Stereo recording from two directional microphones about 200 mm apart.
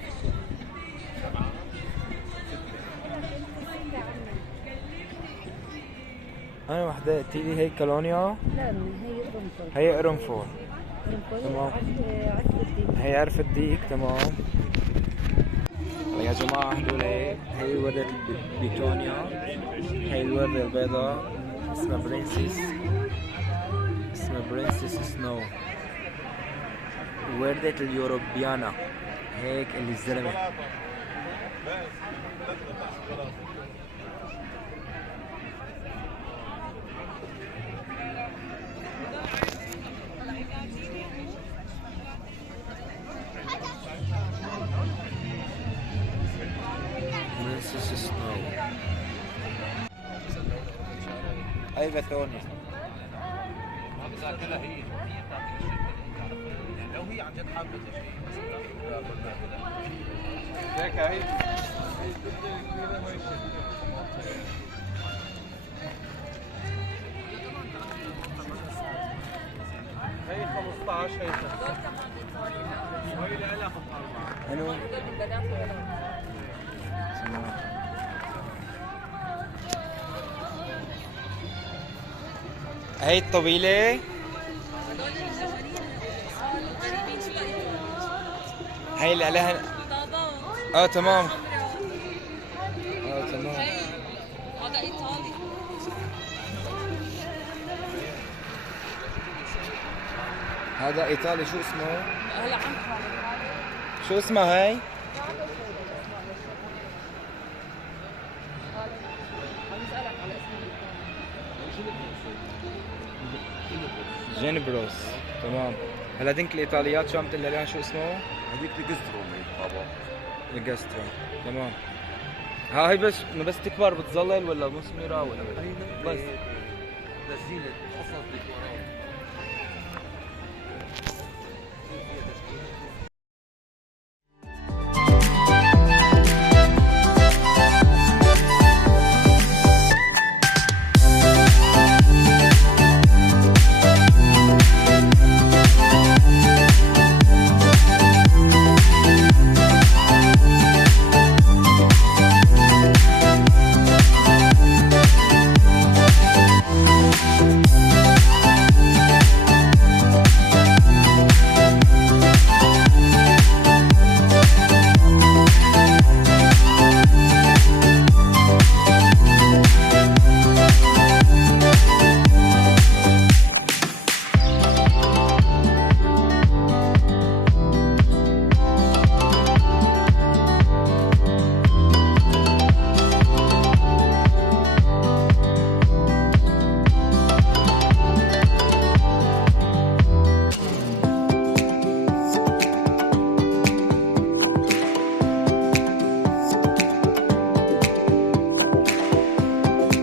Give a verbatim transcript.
أنا وحدة تيلي هي كولونيا؟ لا هي قرنفل. هي قرنفل. تمام. هي عرف الديك. تمام. يا جماعة هدول هي هي وردة البيتونيا. هي الوردة البيضاء اسمها برنسيس. اسمها برنسيس سنو. وردة اليوروبيانا هيك اللي الزلمة. برنسيس سنو. هاي بيتونيا. كلها هي هي يعني لو هي عن جد حابه شيء هيك هي هي خمسطعش هي هي لا لا حلو هي الطويلة. هي اللي عليها اه تمام اه تمام. هذا ايطالي. هذا ايطالي. شو اسمه؟ هلا عم شو اسمها هي؟ جينبروس. تمام. هلا دينك الايطاليات شو عم تقول لي شو اسمه؟ هذيك الجستروم هي بابا. الجستروم. تمام. ها هي بس بس تكبر بتظلل ولا مثمره ولا بس تسجيل قصص ديكورات.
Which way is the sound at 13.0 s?
10° left (ahead or behind).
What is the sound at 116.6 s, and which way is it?
Speech, 10° right (ahead or behind).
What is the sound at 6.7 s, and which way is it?
Speech, 5° left (ahead or behind).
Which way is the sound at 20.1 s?
15° left (ahead or behind).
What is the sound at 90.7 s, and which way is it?
A man's voice, centre (ahead or behind).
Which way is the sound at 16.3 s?
10° left (ahead or behind).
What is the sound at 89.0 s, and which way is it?
A man's voice, centre (ahead or behind).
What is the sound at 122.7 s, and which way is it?
A man's voice, 5° left (ahead or behind).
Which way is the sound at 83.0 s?
Centre (ahead or behind).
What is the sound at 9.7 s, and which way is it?
Speech, 10° left (ahead or behind).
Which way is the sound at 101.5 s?
5° left (ahead or behind).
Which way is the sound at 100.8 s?
5° right (ahead or behind).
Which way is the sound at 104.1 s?
5° left (ahead or behind).